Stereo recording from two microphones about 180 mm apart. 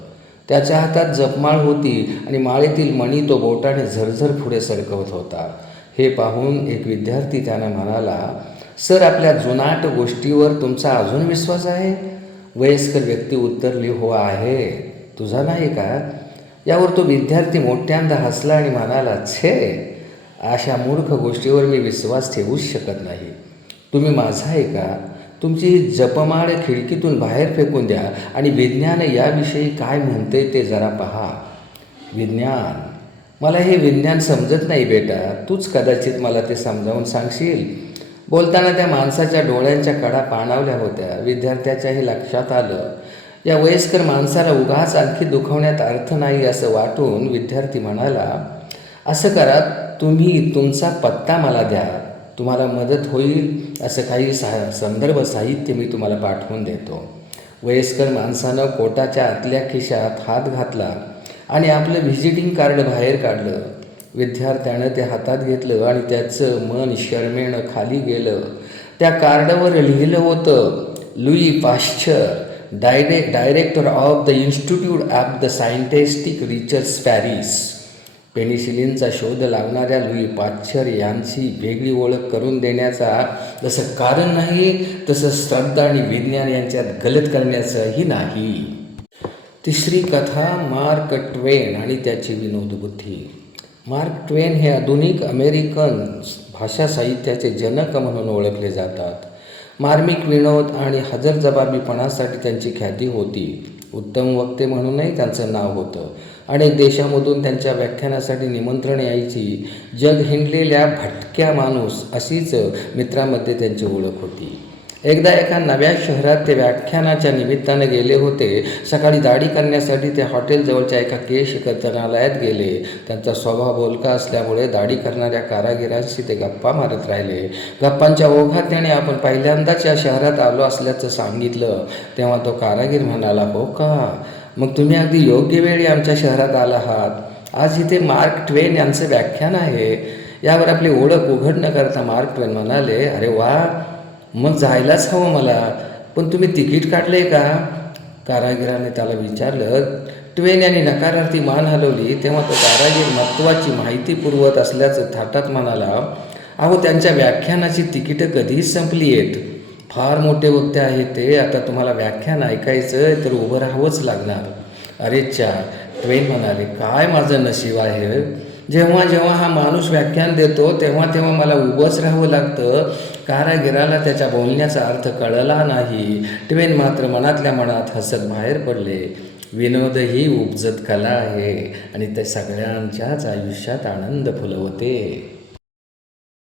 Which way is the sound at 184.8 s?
35° left (ahead or behind).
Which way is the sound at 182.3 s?
40° left (ahead or behind).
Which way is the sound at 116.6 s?
35° left (ahead or behind).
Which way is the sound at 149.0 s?
35° left (ahead or behind).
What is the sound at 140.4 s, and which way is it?
A man's voice, 35° left (ahead or behind).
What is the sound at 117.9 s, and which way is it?
A man's voice, 90° left.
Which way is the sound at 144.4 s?
35° left (ahead or behind).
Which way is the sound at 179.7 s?
40° left (ahead or behind).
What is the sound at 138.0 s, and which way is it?
A man's voice, 35° left (ahead or behind).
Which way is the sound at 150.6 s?
35° left (ahead or behind).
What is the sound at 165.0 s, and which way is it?
A man's voice, 40° left (ahead or behind).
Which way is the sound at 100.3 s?
30° left (ahead or behind).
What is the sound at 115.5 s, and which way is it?
Speech, 35° left (ahead or behind).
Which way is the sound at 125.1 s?
35° left (ahead or behind).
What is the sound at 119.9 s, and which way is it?
A man's voice, 30° left (ahead or behind).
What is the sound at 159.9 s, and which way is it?
A man's voice, 40° left (ahead or behind).